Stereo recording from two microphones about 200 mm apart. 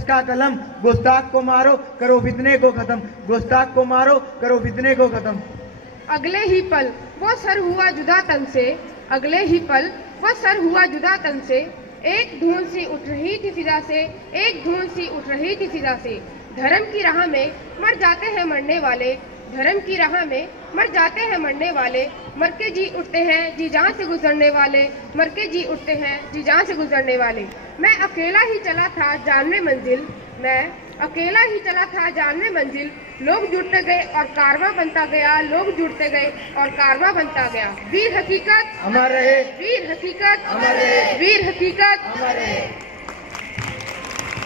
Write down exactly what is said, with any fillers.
का कलम, गुस्ताख को मारो करो फितने को खत्म, गुस्ताख को मारो करो फितने को खत्म। अगले ही पल वो सर हुआ जुदा तन से, अगले ही पल वो सर हुआ जुदा तन से, एक धुन सी उठ रही थी फिजा से, एक धुन सी उठ रही थी फिजा से। धर्म की राह में मर जाते हैं मरने वाले, धर्म की राह में मर जाते हैं मरने वाले, मर के जी उठते हैं जी जान से गुजरने वाले, मर के जी उठते हैं जी जान से गुजरने वाले। मैं अकेला ही चला था जानने मंजिल, मैं अकेला ही चला था जानने मंजिल, लोग जुड़ते गए और कारवां बनता गया, लोग जुड़ते गए और कारवां बनता गया। वीर हकीकत अमर रहे, वीर हकीकत अमर रहे, वीर हकीकत अमर रहे।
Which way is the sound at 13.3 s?
45° left (ahead or behind).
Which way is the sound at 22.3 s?
45° left (ahead or behind).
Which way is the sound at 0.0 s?
45° left (ahead or behind).